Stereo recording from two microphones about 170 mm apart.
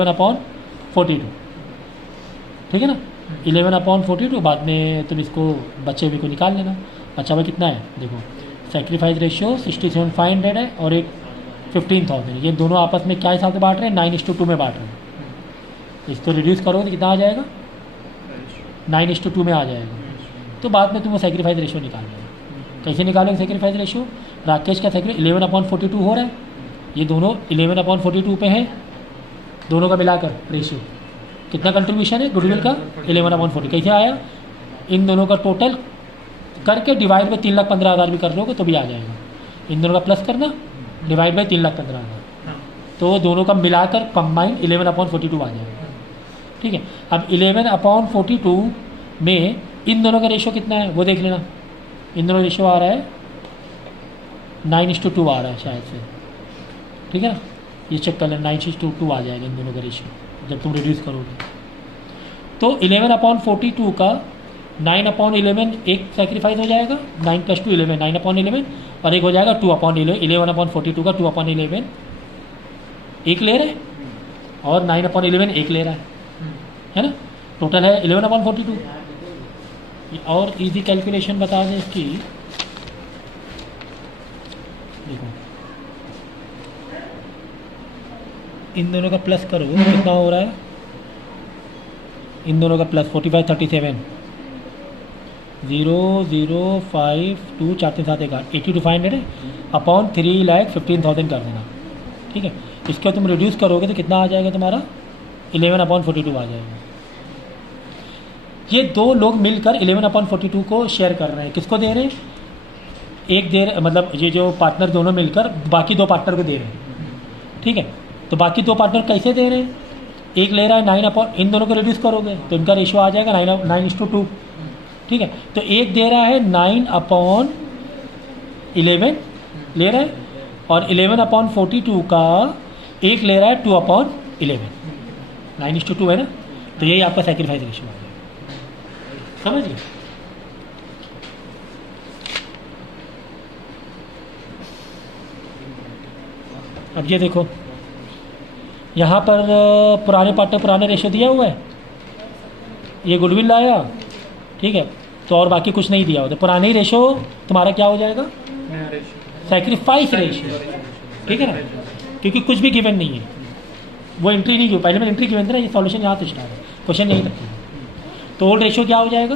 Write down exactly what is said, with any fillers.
Upon forty two, ठीक है ना, इलेवन अपॉन फोर्टी टू, बाद में तुम इसको बचे हुए को निकाल लेना। अच्छा भाई कितना है, देखो sacrifice ratio sixty seven five hundred है और एक फिफ्टीन थाउजेंड, ये दोनों आपस में क्या हिसाब से बांट रहे हैं, नाइन इस टू टू में बांट रहे हैं। इसको रिड्यूस करोगे तो कितना आ जाएगा, नाइन इस टू टू में आ जाएगा। तो बाद में तुम वो सेक्रीफाइस रेशियो निकाल लेना। कैसे निकालोगे सेक्रीफाइस रेशियो, राकेश का sacrifice eleven upon forty two हो रहा है, ये दोनों इलेवन अपॉन फोर्टी टू पे हैं, दोनों का मिलाकर रेशियो कितना कंट्रीब्यूशन है गुडविल का, इलेवन अपॉन फोर्टी। कैसे आया, इन दोनों का टोटल करके डिवाइड बाई तीन लाख पंद्रह हज़ार भी कर लोगे तो भी आ जाएगा। इन दोनों का प्लस करना, डिवाइड बाई तीन लाख पंद्रह हज़ार, तो दोनों का मिलाकर combine eleven upon forty two आ जाएगा, ठीक है। अब इलेवन अपॉन फोर्टी टू में इन दोनों का रेशियो कितना है वो देख लेना। इन दोनों रेशियो आ रहा है नाइन इस टू टू आ रहा है शायद से, ठीक है ना, ये चेक कर लेना, नाइन इस टू टू आ जाएगा इन दोनों का रेशियो जब तुम रिड्यूस करोगे। तो इलेवन अपॉन फोर्टी टू का नाइन अपॉन इलेवन एक सेक्रीफाइस हो जाएगा, nine plus two eleven, nine upon eleven, और एक हो जाएगा two upon eleven, eleven upon forty two का टू अपॉन इलेवन एक ले रहे हैं और नाइन अपॉन इलेवन एक ले रहा है, है ना, टोटल है इलेवन अपॉन फोर्टी टू। और इजी कैलकुलेशन बता दें इसकी, देखो इन दोनों का प्लस करो कितना हो रहा है, इन दोनों का plus forty five thirty seven, zero zero five to चार तीन सात एक आठ, एटी टू फाइव हंड्रेड है upon three lakh fifteen thousand कर देना, ठीक है। इसको तुम रिड्यूस करोगे तो कितना आ जाएगा तुम्हारा, इलेवन अपॉन फोर्टी टू आ जाएगा। ये दो लोग मिलकर इलेवन अपॉन फोर्टी टू को शेयर कर रहे हैं, किसको दे रहे हैं, एक दे रहे, मतलब ये जो पार्टनर दोनों मिलकर बाकी दो पार्टनर को दे रहे हैं, ठीक है। तो बाकी दो पार्टनर कैसे दे रहे हैं, एक ले रहा है नाइन अपॉन, इन दोनों को रिड्यूस करोगे तो इनका रेशियो आ जाएगा नाइन नाइन इस टू टू, ठीक है। तो एक दे रहा है नाइन अपॉन इलेवन ले रहा है और इलेवन अपॉन फोर्टी टू का एक ले रहा है टू अपॉन इलेवन, नाइन इस टू टू है ना, तो यही आपका सेक्रीफाइस रेशियो आ जाएगा, समझ गए। अब ये देखो यहाँ पर पुराने पार्टनर पुराने रेशियो दिया हुआ है, ये गुडविल लाया, ठीक है, तो और बाकी कुछ नहीं दिया होता, पुराने ही रेशियो तुम्हारा क्या हो जाएगा, सैक्रिफाइस रेशियो, ठीक है ना, क्योंकि कुछ भी गिवन नहीं है, वो एंट्री नहीं की, पहले मैंने एंट्री गिवन था ना, ये सॉल्यूशन यहाँ से स्टार्ट है, क्वेश्चन यहीं तक। तो ओल्ड रेशियो क्या हो जाएगा,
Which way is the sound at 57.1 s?
30° left (ahead or behind).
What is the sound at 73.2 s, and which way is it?
A man's voice, 35° left (ahead or behind).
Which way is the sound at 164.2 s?
30° left (ahead or behind).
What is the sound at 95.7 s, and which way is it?
Speech, 35° left (ahead or behind).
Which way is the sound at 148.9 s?
35° left (ahead or behind).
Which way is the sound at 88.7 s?
55° left (ahead or behind).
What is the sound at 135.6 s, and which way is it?
A man's voice, 30° left (ahead or behind).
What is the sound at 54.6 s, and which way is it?
Speech, 30° left (ahead or behind).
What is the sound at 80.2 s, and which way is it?
Speech, 40° left (ahead or behind).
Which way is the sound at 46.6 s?
30° left (ahead or behind).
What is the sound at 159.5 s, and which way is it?
Speech, 30° left (ahead or behind).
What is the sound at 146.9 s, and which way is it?
Speech, 40° left (ahead or behind).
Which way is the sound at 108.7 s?
30° left (ahead or behind).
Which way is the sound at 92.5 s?
40° left (ahead or behind).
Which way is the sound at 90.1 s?
40° left (ahead or behind).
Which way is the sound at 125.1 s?
30° left (ahead or behind).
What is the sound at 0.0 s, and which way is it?
Speech, 30° left (ahead or behind).